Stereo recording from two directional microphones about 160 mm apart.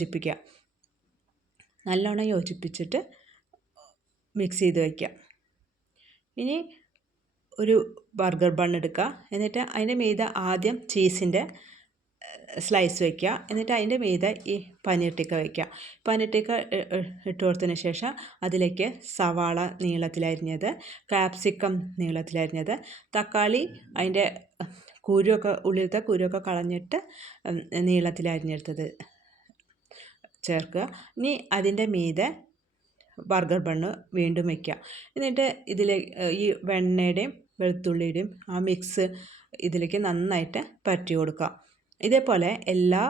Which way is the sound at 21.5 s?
40° right (ahead or behind).